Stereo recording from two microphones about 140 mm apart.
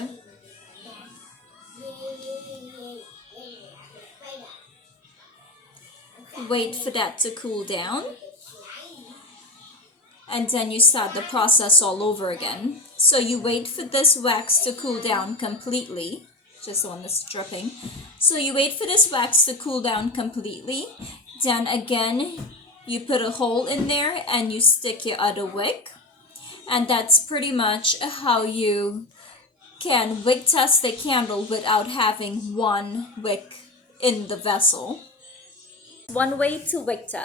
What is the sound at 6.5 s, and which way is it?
A woman's voice, 35° left (ahead or behind).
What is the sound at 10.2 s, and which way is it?
A woman's voice, 40° left (ahead or behind).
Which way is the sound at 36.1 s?
10° left (ahead or behind).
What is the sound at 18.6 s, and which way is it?
A woman's voice, 35° left (ahead or behind).